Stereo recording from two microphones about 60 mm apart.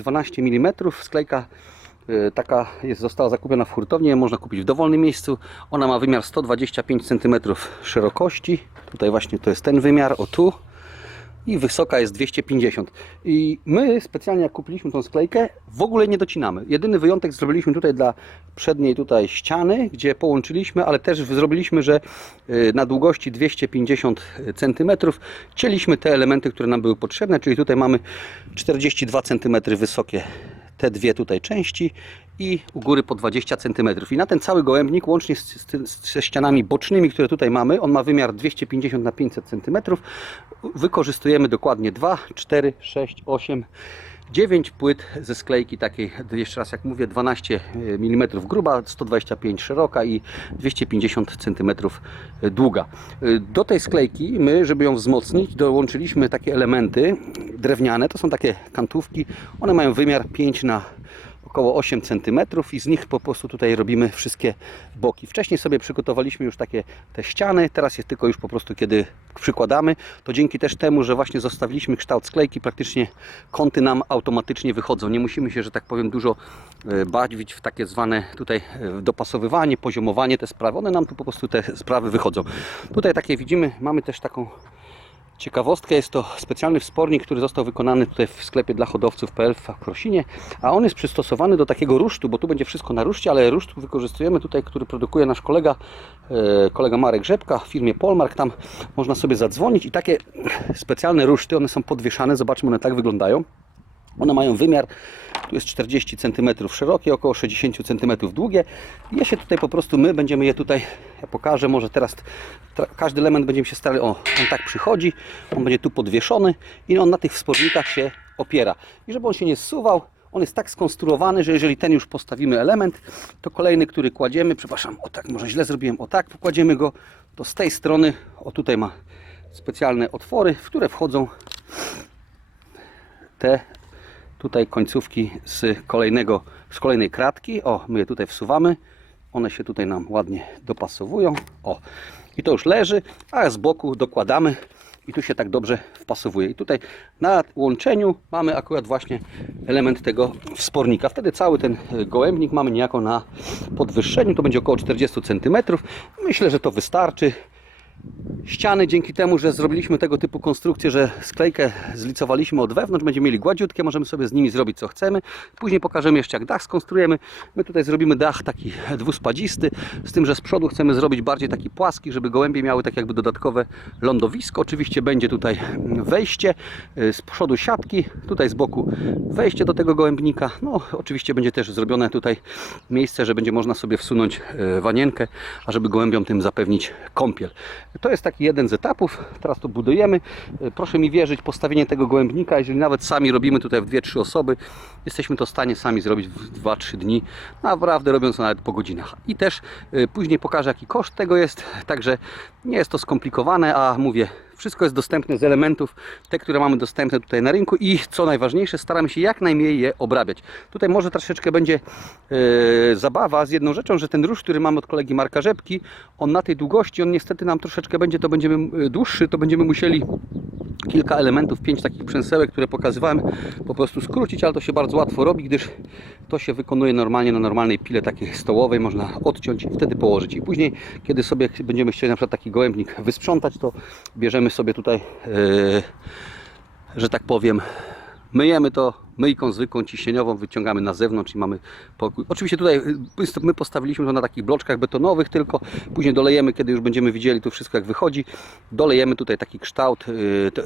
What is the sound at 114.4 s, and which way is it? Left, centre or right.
Speech, right.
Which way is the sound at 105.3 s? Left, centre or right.
Right.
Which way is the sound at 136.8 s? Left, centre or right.
Right.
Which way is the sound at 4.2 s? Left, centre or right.
Centre.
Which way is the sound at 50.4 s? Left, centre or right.
Centre.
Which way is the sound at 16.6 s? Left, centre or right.
Centre.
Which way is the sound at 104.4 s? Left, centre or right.
Right.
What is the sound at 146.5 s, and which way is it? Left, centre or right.
Speech, right.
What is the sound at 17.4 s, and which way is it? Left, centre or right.
Speech, right.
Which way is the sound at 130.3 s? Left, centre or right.
Right.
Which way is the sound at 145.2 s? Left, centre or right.
Right.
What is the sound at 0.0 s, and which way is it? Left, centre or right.
Speech, right.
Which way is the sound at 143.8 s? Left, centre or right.
Centre.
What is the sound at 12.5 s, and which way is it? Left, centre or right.
Speech, right.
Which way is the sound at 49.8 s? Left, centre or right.
Right.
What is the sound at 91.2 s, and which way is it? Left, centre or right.
Speech, right.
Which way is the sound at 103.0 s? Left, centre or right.
Right.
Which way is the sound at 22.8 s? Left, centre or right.
Centre.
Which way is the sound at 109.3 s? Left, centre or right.
Right.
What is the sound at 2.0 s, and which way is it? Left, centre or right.
Speech, right.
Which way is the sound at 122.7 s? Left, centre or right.
Right.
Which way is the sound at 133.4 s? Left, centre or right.
Right.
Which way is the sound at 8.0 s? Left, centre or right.
Right.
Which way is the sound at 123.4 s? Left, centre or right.
Right.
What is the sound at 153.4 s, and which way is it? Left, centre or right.
Speech, centre.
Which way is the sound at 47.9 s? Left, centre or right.
Right.